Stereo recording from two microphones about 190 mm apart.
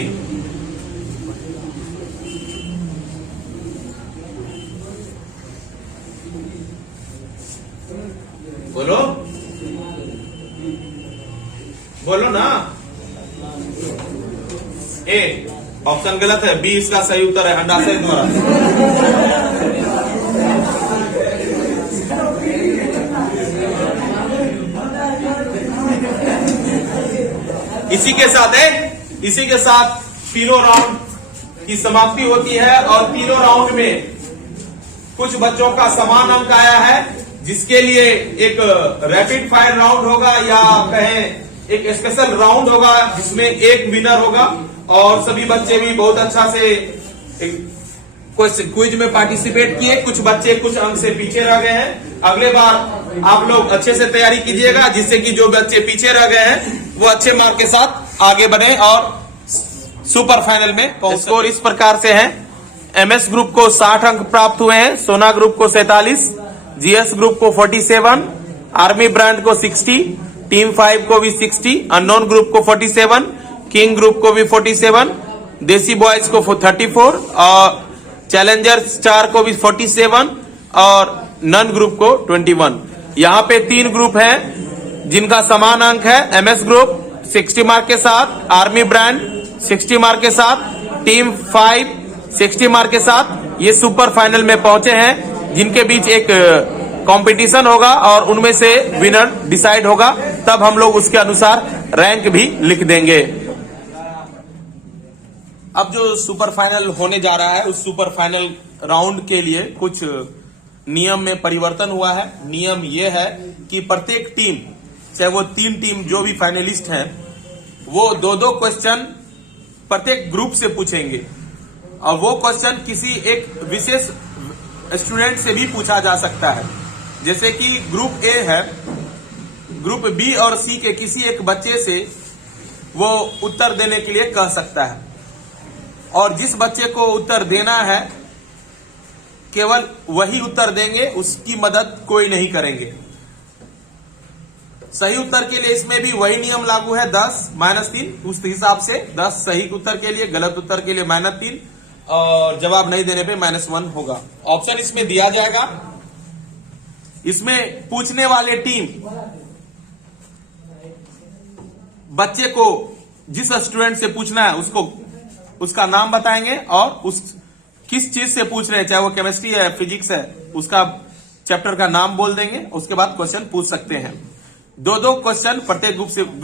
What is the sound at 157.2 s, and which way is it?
A man's voice, 10° left (ahead or behind).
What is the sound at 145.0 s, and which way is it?
A man's voice, 15° left (ahead or behind).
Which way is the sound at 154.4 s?
30° left (ahead or behind).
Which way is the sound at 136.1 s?
15° left (ahead or behind).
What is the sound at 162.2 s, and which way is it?
A man's voice, 10° left (ahead or behind).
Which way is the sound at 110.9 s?
10° left (ahead or behind).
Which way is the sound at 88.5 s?
5° right (ahead or behind).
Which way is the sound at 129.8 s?
10° left (ahead or behind).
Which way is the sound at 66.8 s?
10° right (ahead or behind).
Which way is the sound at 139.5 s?
15° left (ahead or behind).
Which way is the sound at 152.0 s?
25° left (ahead or behind).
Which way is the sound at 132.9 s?
15° left (ahead or behind).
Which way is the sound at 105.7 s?
15° left (ahead or behind).